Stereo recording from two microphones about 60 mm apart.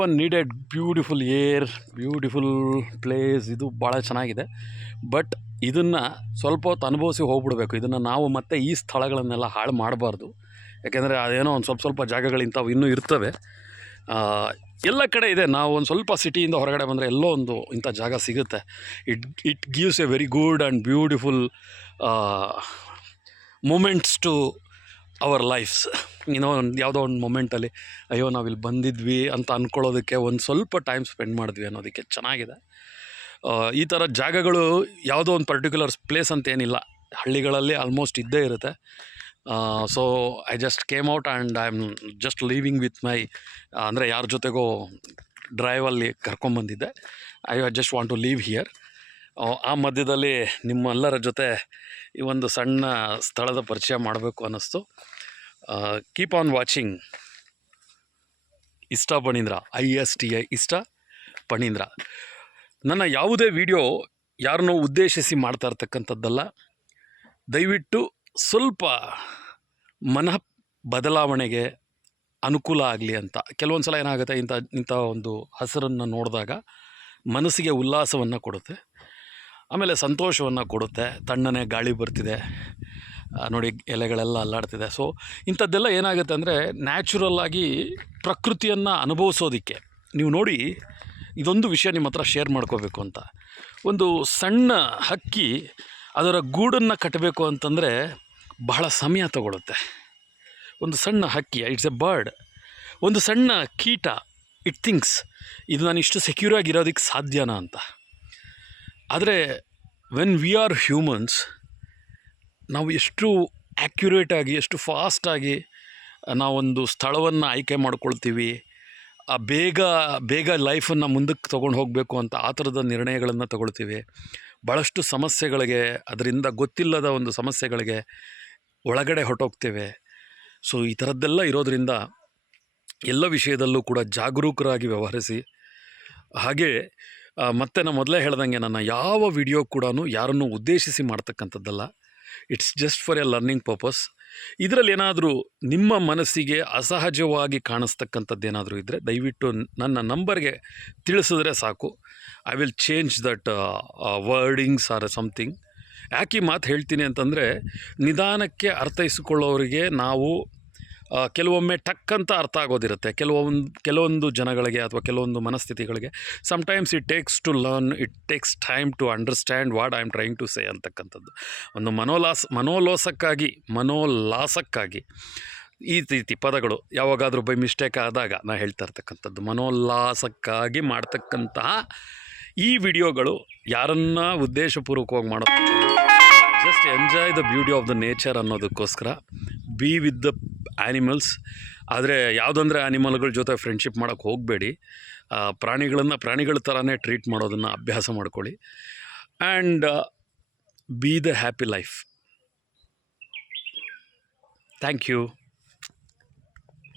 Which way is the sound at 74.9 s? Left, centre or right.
Left.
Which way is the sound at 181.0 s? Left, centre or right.
Left.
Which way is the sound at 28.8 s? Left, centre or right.
Left.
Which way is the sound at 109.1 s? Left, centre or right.
Left.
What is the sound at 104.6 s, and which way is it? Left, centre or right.
Speech, left.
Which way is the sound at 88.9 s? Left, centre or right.
Left.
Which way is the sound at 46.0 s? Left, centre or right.
Left.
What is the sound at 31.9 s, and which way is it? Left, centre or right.
Speech, left.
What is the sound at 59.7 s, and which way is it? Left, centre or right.
Speech, left.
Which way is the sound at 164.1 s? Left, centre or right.
Left.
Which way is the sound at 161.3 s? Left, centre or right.
Left.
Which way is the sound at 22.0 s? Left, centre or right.
Left.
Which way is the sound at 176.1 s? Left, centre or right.
Centre.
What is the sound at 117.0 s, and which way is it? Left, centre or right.
Speech, left.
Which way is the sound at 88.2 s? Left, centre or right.
Left.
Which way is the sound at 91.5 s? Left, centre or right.
Left.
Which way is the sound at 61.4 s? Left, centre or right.
Left.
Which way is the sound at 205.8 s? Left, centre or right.
Left.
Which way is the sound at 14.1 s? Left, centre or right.
Left.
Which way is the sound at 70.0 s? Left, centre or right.
Left.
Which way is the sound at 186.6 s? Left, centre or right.
Left.